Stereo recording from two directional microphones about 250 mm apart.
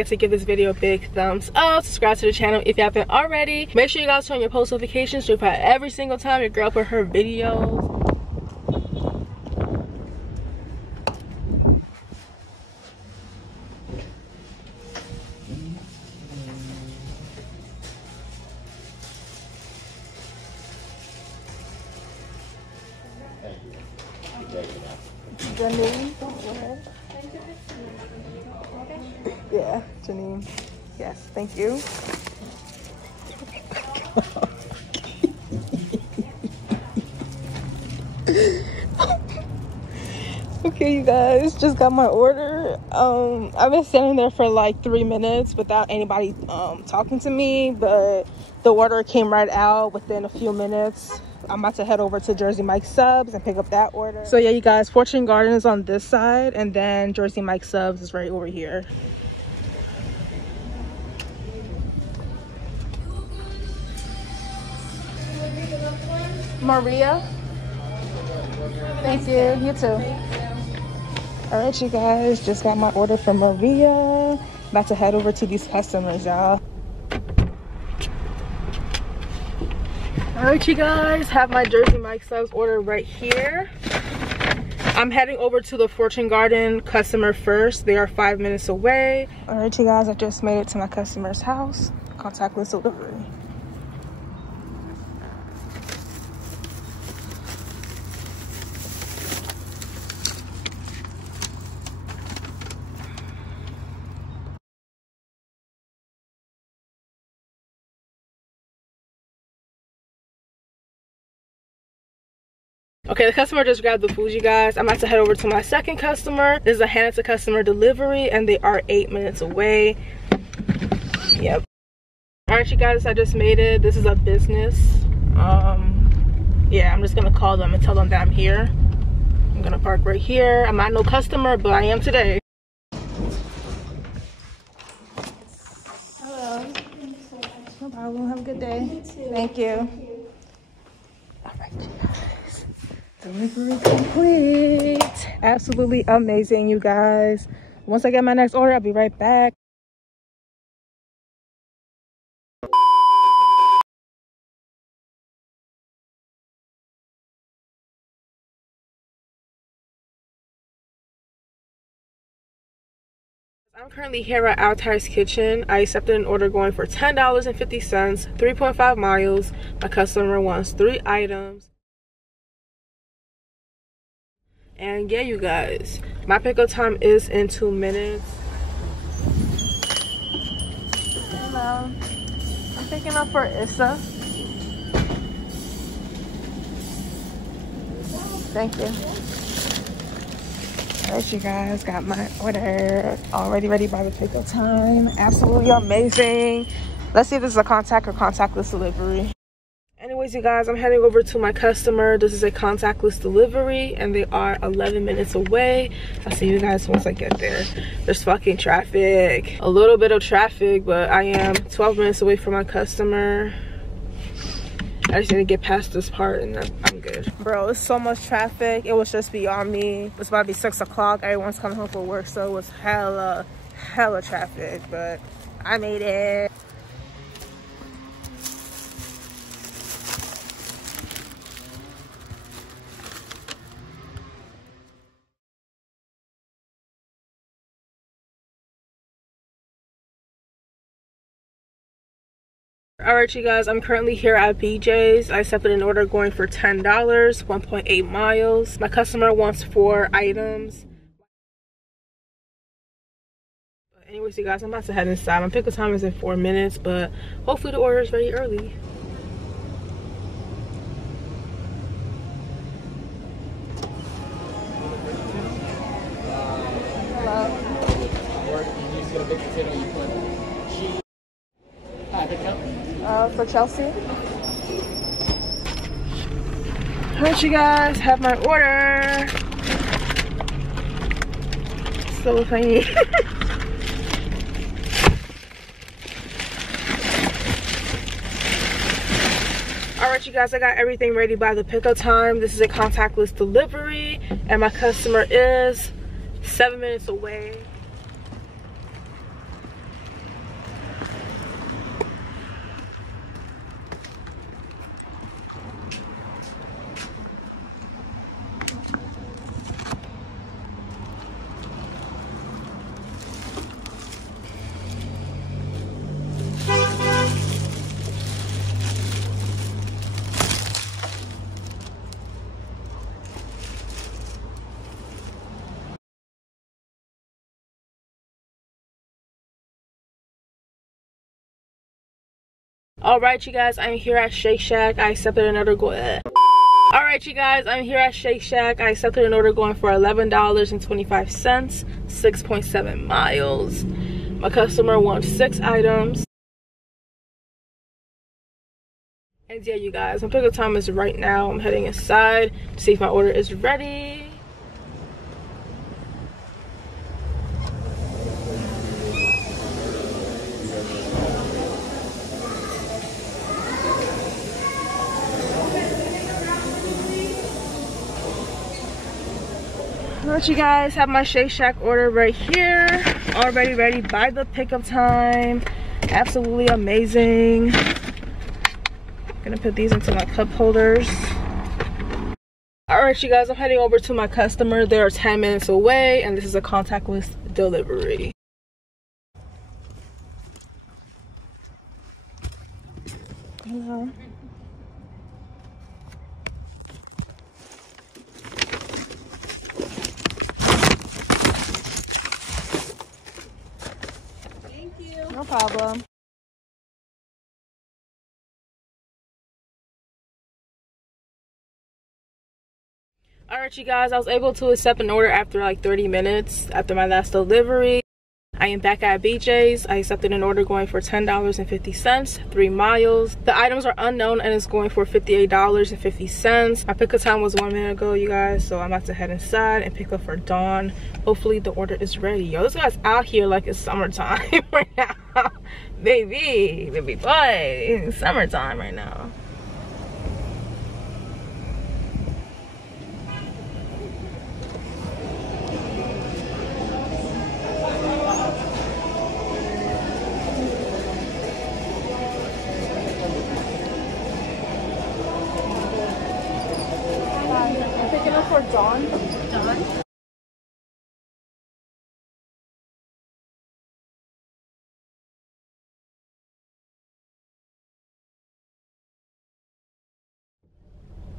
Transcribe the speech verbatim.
To give this video a big thumbs up, subscribe to the channel if you haven't already. Make sure you guys turn on your post notifications to notify every single time your girl put her videos. Janine, go ahead. Yeah, Janine. Yes, thank you. Okay, you guys, just got my order. Um, I've been standing there for like three minutes without anybody um, talking to me, but the order came right out within a few minutes. I'm about to head over to Jersey Mike's Subs and pick up that order. So yeah, you guys, Fortune Garden is on this side, and then Jersey Mike's Subs is right over here. Maria. Thank you. You too. All right, you guys, just got my order from Maria. About to head over to these customers, y'all. All right, you guys, have my Jersey Mike's Subs order right here. I'm heading over to the Fortune Garden customer first. They are five minutes away. All right, you guys, I just made it to my customer's house. Contactless delivery. Okay, the customer just grabbed the food, you guys. I'm about to head over to my second customer. This is a hand to customer delivery, and they are eight minutes away. Yep. All right, you guys, I just made it. This is a business. Um, yeah, I'm just gonna call them and tell them that I'm here. I'm gonna park right here. I'm not no customer, but I am today. Hello. Thank you so much. No problem. Have a good day. You too. Thank you. All right, you guys. Delivery complete. Absolutely amazing, you guys. Once I get my next order, I'll be right back. I'm currently here at Altair's Kitchen. I accepted an order going for ten dollars and fifty cents, three point five miles. My customer wants three items. And yeah, you guys, my pickup time is in two minutes. Hello. I'm picking up for Issa. Thank you. All right, you guys, got my order already ready by the pickup time. Absolutely amazing. Let's see if this is a contact or contactless delivery. Anyways, you guys, I'm heading over to my customer. This is a contactless delivery, and they are eleven minutes away. I'll see you guys once I get there. There's fucking traffic. A little bit of traffic, but I am twelve minutes away from my customer. I just need to get past this part and I'm good. Bro, it's so much traffic. It was just beyond me. It's about to be six o'clock. Everyone's coming home from work, so it was hella, hella traffic, but I made it. Alright you guys, I'm currently here at B J's. I accepted an order going for ten dollars, one point eight miles. My customer wants four items. But anyways you guys, I'm about to head inside. My pickup time is in four minutes, but hopefully the order is very early. Uh, for Chelsea. Alright you guys, have my order. So funny. Alright you guys, I got everything ready by the pickup time. This is a contactless delivery and my customer is seven minutes away. Alright you guys, I'm here at Shake Shack. I accepted an order going Alright you guys, I'm here at Shake Shack. I accepted an order going for eleven dollars and twenty-five cents, six point seven miles. My customer wants six items. And yeah you guys, my pickup time is right now. I'm heading inside to see if my order is ready. Alright you guys, have my Shake Shack order right here, already ready by the pickup time. Absolutely amazing. Gonna put these into my cup holders. Alright you guys, I'm heading over to my customer. They're ten minutes away and this is a contactless delivery. Hello. No problem. Alright you guys, I was able to accept an order after like thirty minutes after my last delivery. I am back at B J's. I accepted an order going for ten dollars and fifty cents, three miles. The items are unknown and it's going for fifty-eight dollars and fifty cents. My pickup time was one minute ago, you guys, so I'm about to head inside and pick up for Dawn. Hopefully the order is ready. Yo, this guy's out here like it's summertime right now. Baby, baby boy, it's summertime right now. For Dawn. Dawn.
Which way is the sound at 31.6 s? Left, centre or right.
Centre.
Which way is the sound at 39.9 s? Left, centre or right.
Centre.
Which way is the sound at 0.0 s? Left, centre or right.
Centre.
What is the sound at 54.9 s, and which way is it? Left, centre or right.
Speech, centre.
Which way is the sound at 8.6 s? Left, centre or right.
Centre.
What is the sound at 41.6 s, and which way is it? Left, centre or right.
Speech, left.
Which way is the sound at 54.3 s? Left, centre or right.
Left.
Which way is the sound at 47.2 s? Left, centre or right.
Left.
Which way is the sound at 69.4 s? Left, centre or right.
Centre.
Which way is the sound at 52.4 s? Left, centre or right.
Left.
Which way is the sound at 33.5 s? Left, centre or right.
Left.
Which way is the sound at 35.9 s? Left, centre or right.
Centre.